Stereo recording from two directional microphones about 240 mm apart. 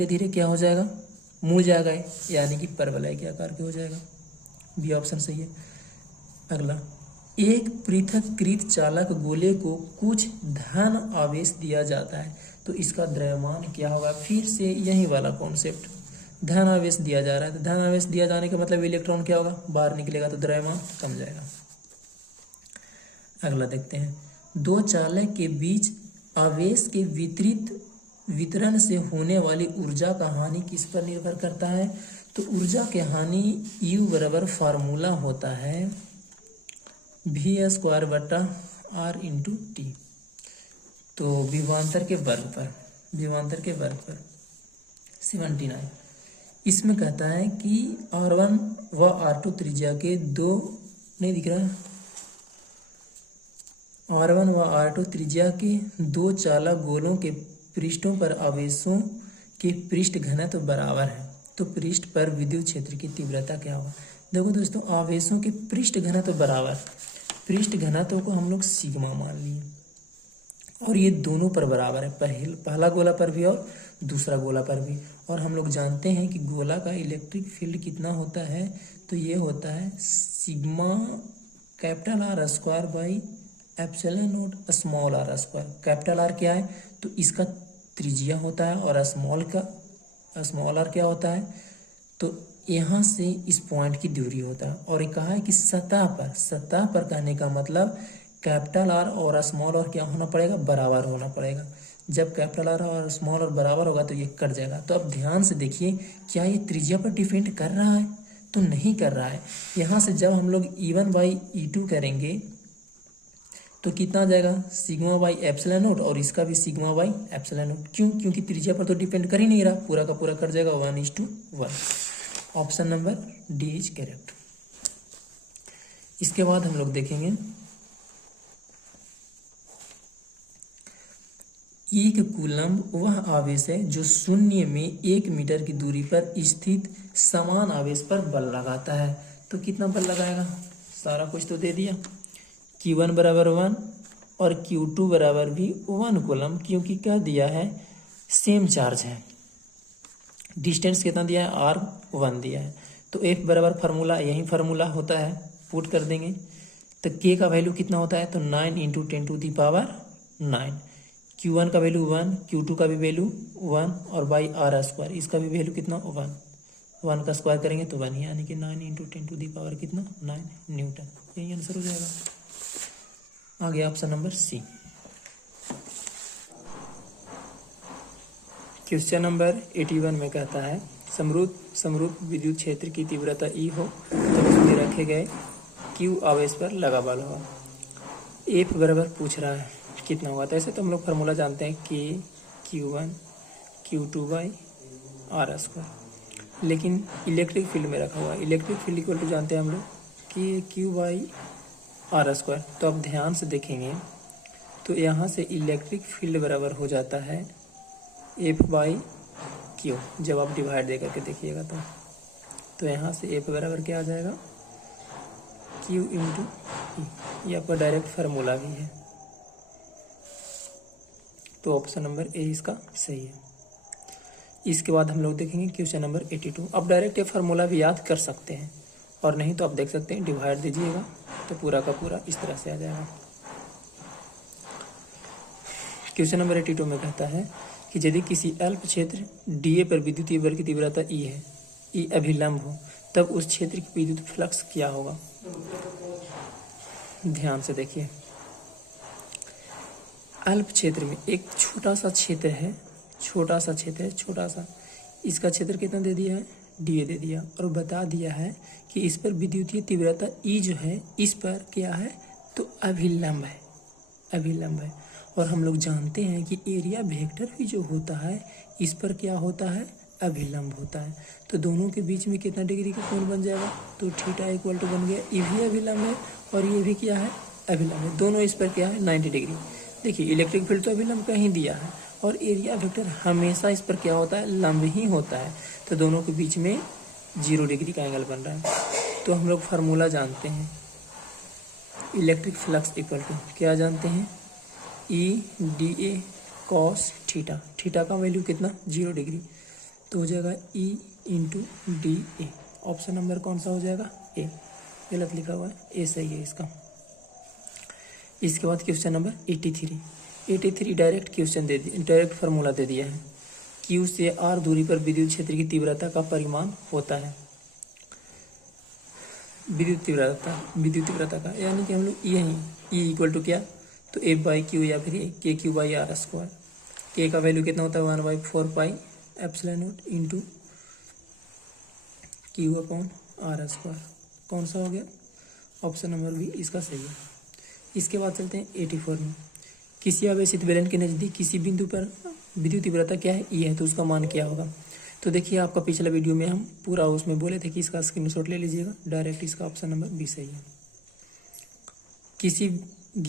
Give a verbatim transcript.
धीरे धीरे क्या हो जाएगा, मुड़ जाएगा, यानी कि परवलय के आकार के हो जाएगा। बी ऑप्शन सही है। अगला, एक पृथक्कृत चालक गोले को कुछ धन आवेश दिया जाता है तो इसका द्रव्यमान क्या होगा। फिर से यही वाला कॉन्सेप्ट, धन आवेश दिया जा रहा है तो धन आवेश दिया जाने का मतलब इलेक्ट्रॉन क्या होगा, बाहर निकलेगा तो द्रव्यमान कम जाएगा। अगला देखते हैं, दो चालक के बीच आवेश के वितरित वितरण से होने वाली ऊर्जा का हानि किस पर निर्भर करता है। तो ऊर्जा के हानि यू बराबर फार्मूला होता है वी स्क्वायर बटा आर इंटू टी। तो विभवांतर के वर्ग पर, विभवांतर के वर्ग पर सेवेंटी नाइन। इसमें कहता है कि आर वन व आर टू त्रिज्या के दो, नहीं दिख रहा, आर वन व आर टू त्रिज्या के दो चालक गोलों के पृष्ठों पर आवेशों के पृष्ठ घनत्व बराबर है तो पृष्ठ पर विद्युत क्षेत्र की तीव्रता क्या होगा। देखो दोस्तों, आवेशों के पृष्ठ घनत्व बराबर, पृष्ठ घनत्व को हम लोग सिग्मा मान लिए और ये दोनों पर बराबर है, पहल पहला गोला पर भी और दूसरा गोला पर भी। और हम लोग जानते हैं कि गोला का इलेक्ट्रिक फील्ड कितना होता है, तो ये होता है sigma capital R square by epsilon not small are square. Capital R क्या है, तो इसका त्रिज्या होता है और स्मॉल का स्मॉल आर क्या होता है, तो यहाँ से इस पॉइंट की दूरी होता है। और ये कहा है कि सतह पर, सतह पर कहने का मतलब कैपिटल आर और स्मॉल आर क्या होना पड़ेगा, बराबर होना पड़ेगा। जब कैपिटल आर और स्मॉल आर बराबर होगा तो ये कट जाएगा। तो अब ध्यान से देखिए, क्या ये त्रिज्या पर डिपेंड कर रहा है, तो नहीं कर रहा है। यहाँ से जब हम लोग E one by E to करेंगे तो कितना जाएगा, सिग्मा बाई एप्सिलॉन नॉट, और इसका भी सिग्मा बाई एप्सिलॉन नॉट। क्यों, क्योंकि त्रिज्या पर तो डिपेंड कर ही नहीं रहा, पूरा का पूरा कट जाएगा, one is to one. Option number D is correct. इसके बाद हम लोग देखेंगे, एक कूलम्ब वह आवेश है जो शून्य में एक मीटर की दूरी पर स्थित समान आवेश पर बल लगाता है। तो कितना बल लगाएगा, सारा कुछ तो दे दिया। क्यू वन बराबर वन और क्यू टू बराबर भी वन कूलम्ब, क्योंकि क्या दिया है, सेम चार्ज है। डिस्टेंस कितना दिया है, आर वन दिया है। तो एफ बराबर फार्मूला, यही फार्मूला होता है, पुट कर देंगे तो के का वैल्यू कितना होता है, तो nine into ten to the power nine. Q one का वैल्यू वन, क्यू टू का भी वैल्यू वन और बाई आर स्क्वायर, इसका भी वैल्यू कितना, वन। वन का स्क्वायर करेंगे तो वन, यानी कि nine into ten to the power कितना, नाइन न्यूटन। यही आंसर हो जाएगा। आगे option number C. Question number इक्यासी में कहता है समरूप समरूप विद्युत क्षेत्र की तीव्रता ई हो तो उसमें रखे गए क्यू आवेश पर लगा बल हो। एफ बराबर पूछ रहा है कितना होगा, तो ऐसे तो हम लोग फार्मूला जानते हैं कि Q one Q two by are square, लेकिन इलेक्ट्रिक फील्ड में रखा हुआ है। इलेक्ट्रिक फील्ड इक्वल टू जानते हैं हम लोग कि क्यू बाई आर स्क्वायर। तो अब ध्यान से देखेंगे तो यहाँ से इलेक्ट्रिक फील्ड बराबर हो जाता है एफ बाई क्यू। जब आप डिवाइड दे करके देखिएगा तो तो यहाँ से एफ बराबर क्या आ जाएगा क्यू इंटू ई। ये आपका डायरेक्ट फार्मूला भी है, तो ऑप्शन नंबर ए इसका सही है। इसके बाद हम लोग देखेंगे क्वेश्चन नंबर बयासी। आप डायरेक्ट ये फार्मूला भी याद कर सकते हैं और नहीं तो आप देख सकते हैं डिवाइड दीजिएगा तो पूरा का पूरा इस तरह से आ जाएगा। क्वेश्चन नंबर बयासी में कहता है कि यदि किसी अल्प क्षेत्र डीए पर विद्युतीय बल की तीव्रता ई है, ई अभिलंब हो, तब उस क्षेत्र की विद्युत फ्लक्स क्या होगा। ध्यान से देखिए, अल्प क्षेत्र में एक छोटा सा क्षेत्र है, छोटा सा क्षेत्र है, छोटा सा, इसका क्षेत्र कितना दे दिया है डीए दे दिया और बता दिया है कि इस पर विद्युतीय तीव्रता ई जो है इस पर क्या है तो अभिलंब है, अभिलंब है। और हम लोग जानते हैं कि एरिया वेक्टर भी जो होता है इस पर क्या होता है अभिलंब होता है। तो दोनों के बीच में कितना डिग्री का कोण बन जाएगा तो थीटा इक्वल टू बन गया, ये भी अभिलंब है और ये भी क्या है अभिलंब है, दोनों इस पर क्या है नाइन्टी डिग्री। देखिए इलेक्ट्रिक फील्ड तो अभिलंब का ही दिया है और एरिया वेक्टर हमेशा इस पर क्या होता है लंब ही होता है, तो दोनों के बीच में जीरो डिग्री का एंगल बन रहा है। तो हम लोग फार्मूला जानते हैं इलेक्ट्रिक फ्लक्स इक्वल टू क्या जानते हैं E D A cos theta, theta का वैल्यू कितना जीरो डिग्री, तो हो जाएगा E into D A. Option number कौन सा हो जाएगा ए, गलत लिखा हुआ है, ए सही है इसका। इसके बाद क्वेश्चन नंबर तिरासी। तिरासी डायरेक्ट क्वेश्चन दे दिया, डायरेक्ट फार्मूला दे दिया है क्यू से आर दूरी पर विद्युत क्षेत्र की तीव्रता का परिमाण होता है, विद्युत तीव्रता विद्युत तीव्रता का, यानी कि हम लोग यही ई इक्वल टू क्या तो एफ बाई क्यू या फिर के क्यू बाई आर स्क्वायर। के का वैल्यू कितना होता है one by four pi epsilon not into Q upon are square. कौन सा हो गया ऑप्शन नंबर बी इसका सही है। इसके बाद चलते हैं चौरासी में, किसी आवेशित बेलन के नज़दीक किसी बिंदु पर विद्युत तीव्रता क्या है ई है, तो उसका मान क्या होगा। तो देखिए आपका पिछला वीडियो में हम पूरा उसमें बोले थे कि इसका स्क्रीनशॉट ले लीजिएगा, डायरेक्ट इसका ऑप्शन नंबर बी सही है। किसी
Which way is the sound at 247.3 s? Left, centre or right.
Right.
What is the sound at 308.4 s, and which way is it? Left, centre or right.
Speech, right.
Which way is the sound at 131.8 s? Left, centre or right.
Right.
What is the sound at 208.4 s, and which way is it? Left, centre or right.
Speech, right.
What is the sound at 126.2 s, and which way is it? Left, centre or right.
Speech, right.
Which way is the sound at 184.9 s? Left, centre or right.
Right.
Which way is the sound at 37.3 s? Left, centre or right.
Right.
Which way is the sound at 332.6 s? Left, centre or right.
Right.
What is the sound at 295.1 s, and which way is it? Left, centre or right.
Speech, right.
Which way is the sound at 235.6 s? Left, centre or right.
Right.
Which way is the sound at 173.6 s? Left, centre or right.
Right.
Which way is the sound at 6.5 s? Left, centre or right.
Right.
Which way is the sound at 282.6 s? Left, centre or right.
Right.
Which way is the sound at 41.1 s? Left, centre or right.
Right.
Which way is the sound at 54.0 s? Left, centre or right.
Right.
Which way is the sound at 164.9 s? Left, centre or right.
Right.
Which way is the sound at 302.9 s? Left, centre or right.
Right.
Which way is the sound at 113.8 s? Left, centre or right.
Right.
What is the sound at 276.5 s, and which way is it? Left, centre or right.
Speech, right.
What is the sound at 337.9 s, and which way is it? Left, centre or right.
Speech, right.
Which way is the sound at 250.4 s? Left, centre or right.
Right.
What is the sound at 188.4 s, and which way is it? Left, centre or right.
Speech, right.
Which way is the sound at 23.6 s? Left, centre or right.
Right.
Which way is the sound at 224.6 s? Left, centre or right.
Right.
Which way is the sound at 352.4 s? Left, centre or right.
Right.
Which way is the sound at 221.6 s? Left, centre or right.
Right.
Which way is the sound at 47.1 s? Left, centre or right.
Right.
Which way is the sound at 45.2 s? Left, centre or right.
Right.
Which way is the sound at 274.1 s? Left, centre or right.
Right.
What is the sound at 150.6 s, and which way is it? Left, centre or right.
Speech, right.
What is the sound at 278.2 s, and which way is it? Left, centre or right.
Speech, right.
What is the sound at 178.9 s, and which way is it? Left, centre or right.
Speech, right.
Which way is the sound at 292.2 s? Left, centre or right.
Right.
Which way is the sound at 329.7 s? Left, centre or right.
Right.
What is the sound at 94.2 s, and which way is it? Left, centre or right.
A man's voice, right.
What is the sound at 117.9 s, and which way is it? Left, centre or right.
Speech, right.